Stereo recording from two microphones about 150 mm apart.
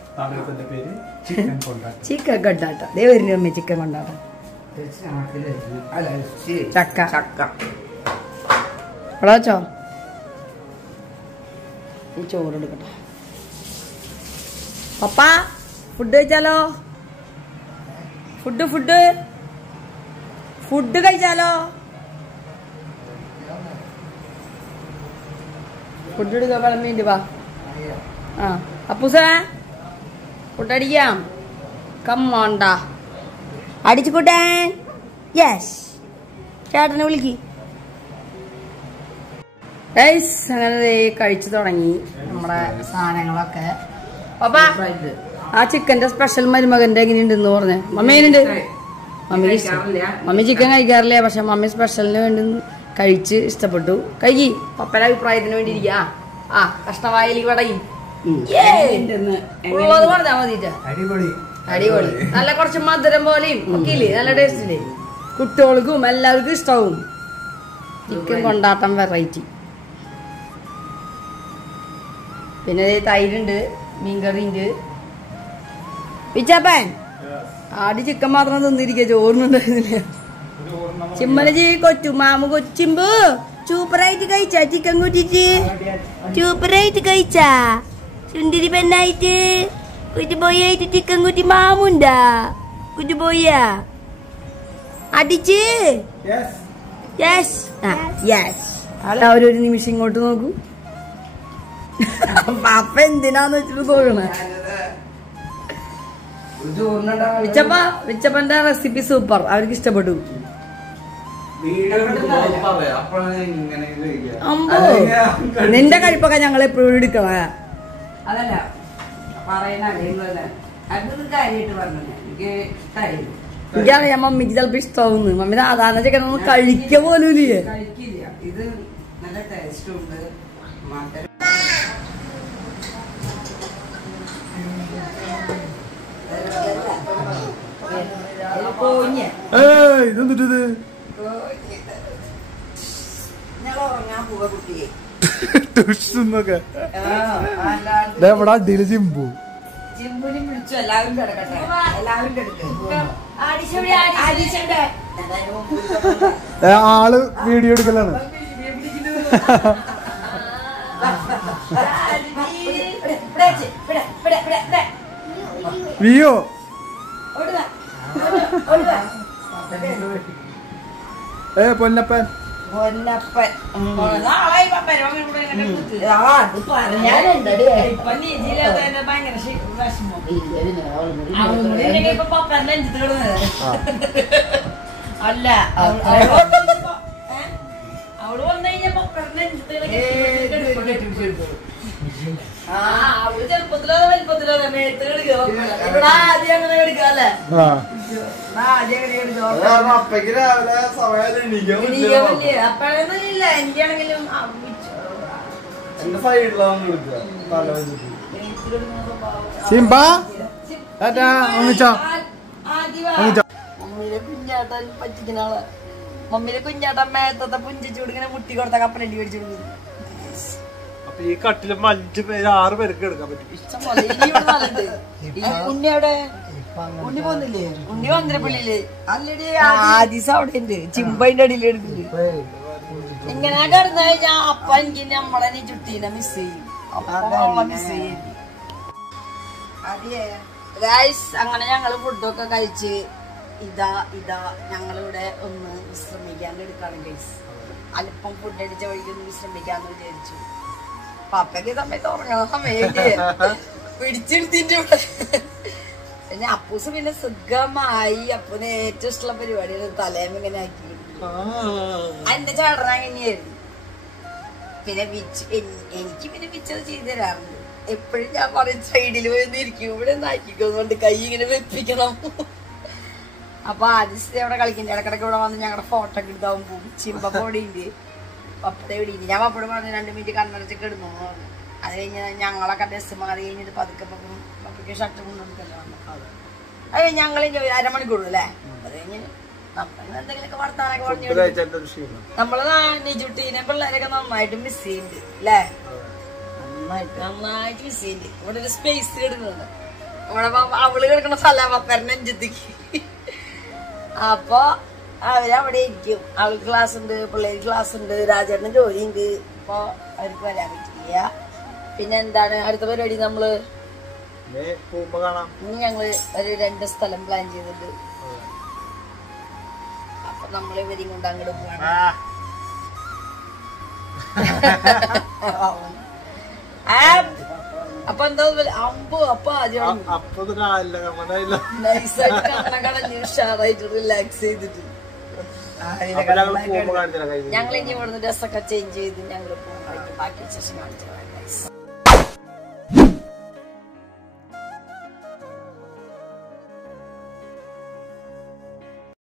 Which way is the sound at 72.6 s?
25° left (ahead or behind).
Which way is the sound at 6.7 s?
15° left (ahead or behind).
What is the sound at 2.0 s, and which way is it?
A woman's voice, 10° left (ahead or behind).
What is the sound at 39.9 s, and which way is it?
A woman's voice, 10° left (ahead or behind).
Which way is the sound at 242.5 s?
25° left (ahead or behind).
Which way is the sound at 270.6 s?
25° left (ahead or behind).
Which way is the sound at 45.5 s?
15° left (ahead or behind).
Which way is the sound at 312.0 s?
15° left (ahead or behind).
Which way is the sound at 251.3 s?
5° left (ahead or behind).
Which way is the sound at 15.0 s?
20° left (ahead or behind).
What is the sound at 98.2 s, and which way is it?
A woman's voice, 15° left (ahead or behind).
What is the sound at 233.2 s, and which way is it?
Speech, 25° right (ahead or behind).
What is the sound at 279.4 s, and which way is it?
A man's voice, 5° right (ahead or behind).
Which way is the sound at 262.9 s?
10° left (ahead or behind).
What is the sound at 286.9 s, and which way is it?
A woman's voice, 15° left (ahead or behind).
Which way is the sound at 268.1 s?
5° left (ahead or behind).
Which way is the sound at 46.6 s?
20° left (ahead or behind).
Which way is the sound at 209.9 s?
5° right (ahead or behind).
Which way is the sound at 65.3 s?
20° left (ahead or behind).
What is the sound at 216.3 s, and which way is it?
A man's voice, 25° right (ahead or behind).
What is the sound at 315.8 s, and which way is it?
Speech, 15° left (ahead or behind).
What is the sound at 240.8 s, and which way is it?
A woman's voice, centre (ahead or behind).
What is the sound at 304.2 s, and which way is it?
Speech, 20° left (ahead or behind).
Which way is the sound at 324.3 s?
15° right (ahead or behind).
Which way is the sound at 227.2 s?
20° right (ahead or behind).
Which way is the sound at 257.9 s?
30° left (ahead or behind).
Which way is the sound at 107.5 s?
10° left (ahead or behind).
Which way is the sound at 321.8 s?
15° right (ahead or behind).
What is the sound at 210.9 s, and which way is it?
A man's voice, 5° left (ahead or behind).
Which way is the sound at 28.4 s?
10° left (ahead or behind).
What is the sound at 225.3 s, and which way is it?
A man's voice, 30° right (ahead or behind).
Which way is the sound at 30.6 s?
Centre (ahead or behind).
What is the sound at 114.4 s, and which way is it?
A woman's voice, 20° left (ahead or behind).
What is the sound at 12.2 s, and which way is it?
A woman's voice, 5° left (ahead or behind).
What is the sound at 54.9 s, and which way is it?
A man's voice, 10° left (ahead or behind).